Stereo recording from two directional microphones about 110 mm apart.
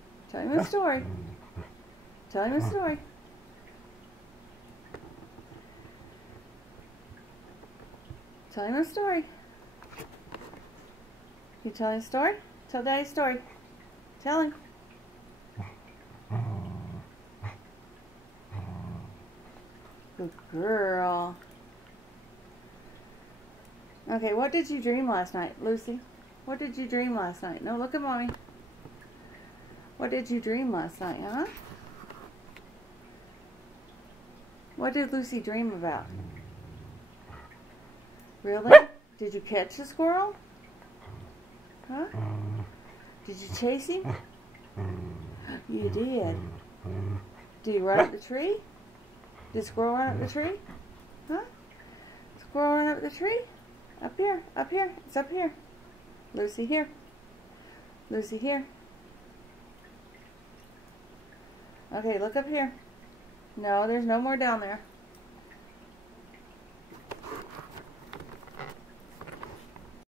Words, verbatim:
Tell him a story. Tell him a story. Tell him a story. You tell him a story? Tell Daddy a story. Tell him. Good girl. Okay, what did you dream last night, Lucy? What did you dream last night? No, look at Mommy. What did you dream last night, huh? What did Lucy dream about? Really? Did you catch the squirrel? Huh? Did you chase him? You did. Did he run up the tree? Did the squirrel run up the tree? Huh? Squirrel run up the tree? Up here, up here. It's up here. Lucy here. Lucy here. Okay, look up here. No, there's no more down there.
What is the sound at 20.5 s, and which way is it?
Speech, 35° left (ahead or behind).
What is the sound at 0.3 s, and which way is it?
Speech, 30° left (ahead or behind).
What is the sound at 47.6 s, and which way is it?
Speech, 30° left (ahead or behind).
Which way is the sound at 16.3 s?
15° left (ahead or behind).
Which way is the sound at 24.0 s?
30° left (ahead or behind).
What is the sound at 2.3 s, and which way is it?
Speech, 30° left (ahead or behind).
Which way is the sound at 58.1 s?
30° left (ahead or behind).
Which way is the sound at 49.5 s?
30° left (ahead or behind).